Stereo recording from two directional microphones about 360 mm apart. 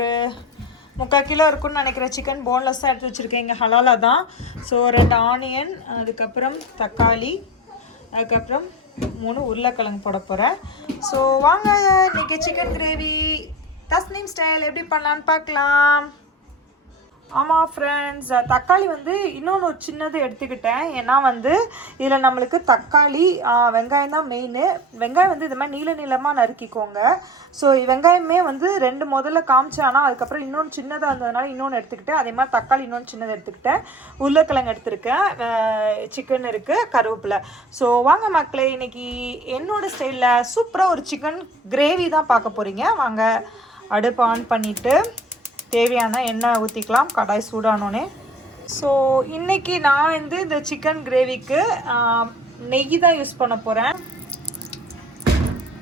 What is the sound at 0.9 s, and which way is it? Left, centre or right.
Speech, centre.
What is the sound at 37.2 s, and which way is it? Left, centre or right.
A woman's voice, centre.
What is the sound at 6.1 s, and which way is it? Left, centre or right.
Speech, left.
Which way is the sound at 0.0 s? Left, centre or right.
Centre.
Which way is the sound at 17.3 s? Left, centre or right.
Centre.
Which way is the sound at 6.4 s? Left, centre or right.
Centre.